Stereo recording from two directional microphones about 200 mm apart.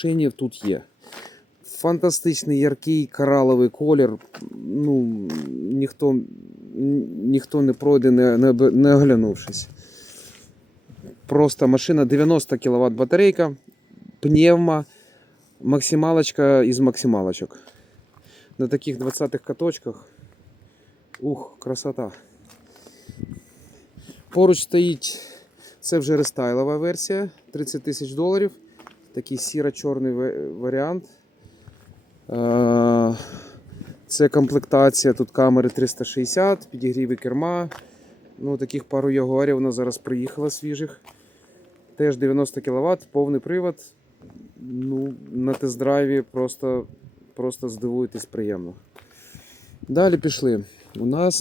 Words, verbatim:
Шинів тут є. Фантастичний яркий кораловий колір. Ну, ніхто, ніхто не пройде, не, не, не оглянувшись. Просто машина дев'яносто кіловат батарейка, пневма, максималочка із максималочок. На таких двадцятих каточках. Ух, красота. Поруч стоїть, це вже рестайлова версія, тридцять тисяч доларів. Такий сіро-чорний варіант. Це комплектація, тут камери триста шістдесят, підігріви керма. Ну, таких пару ягуарів у нас зараз приїхало свіжих. Теж дев'яносто кіловат, повний привод. Ну, на тест-драйві просто, просто здивуєтесь приємно. Далі пішли. У нас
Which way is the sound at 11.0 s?
5° left (ahead or behind).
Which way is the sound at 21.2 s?
10° left (ahead or behind).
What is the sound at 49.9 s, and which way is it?
Speech, 20° left (ahead or behind).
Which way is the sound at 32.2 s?
25° left (ahead or behind).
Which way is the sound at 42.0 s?
10° left (ahead or behind).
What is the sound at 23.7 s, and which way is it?
Speech, 20° left (ahead or behind).